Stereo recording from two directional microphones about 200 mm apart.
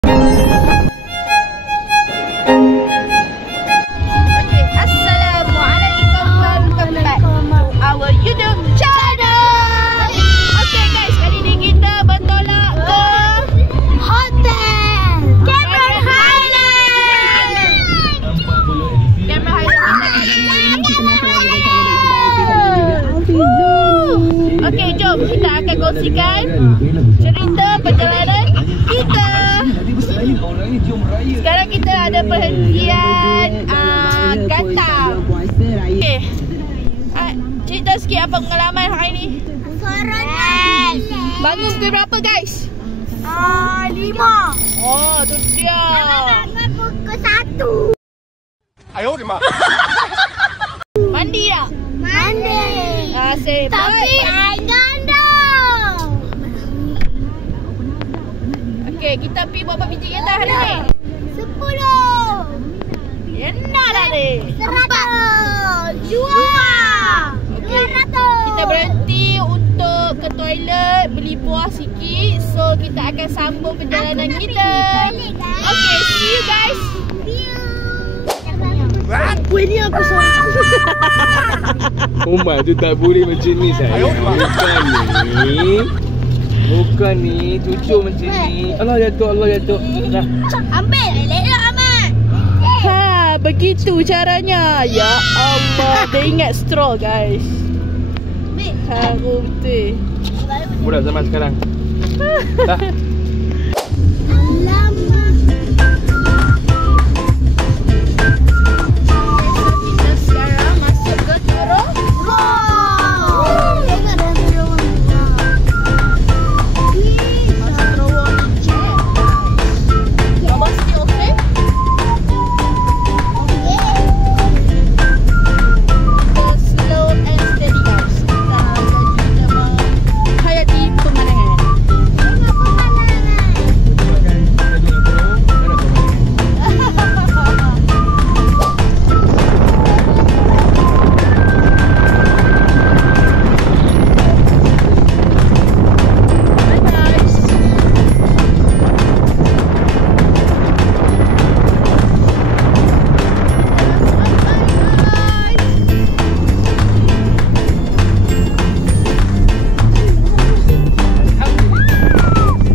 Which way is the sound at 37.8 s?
35° right (ahead or behind).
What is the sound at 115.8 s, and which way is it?
Music, centre (ahead or behind).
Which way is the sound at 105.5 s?
Centre (ahead or behind).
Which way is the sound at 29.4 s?
35° right (ahead or behind).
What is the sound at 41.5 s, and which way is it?
Speech, 50° right (ahead or behind).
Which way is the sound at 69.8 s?
45° right (ahead or behind).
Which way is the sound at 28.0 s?
20° right (ahead or behind).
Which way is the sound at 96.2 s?
40° right (ahead or behind).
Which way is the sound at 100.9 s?
15° left (ahead or behind).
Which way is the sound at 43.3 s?
10° right (ahead or behind).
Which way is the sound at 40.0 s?
10° right (ahead or behind).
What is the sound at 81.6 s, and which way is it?
Speech, 30° right (ahead or behind).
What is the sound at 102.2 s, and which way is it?
Speech, 20° right (ahead or behind).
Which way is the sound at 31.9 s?
40° right (ahead or behind).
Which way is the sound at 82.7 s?
25° left (ahead or behind).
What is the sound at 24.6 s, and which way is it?
A woman's voice, 35° right (ahead or behind).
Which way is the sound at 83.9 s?
Centre (ahead or behind).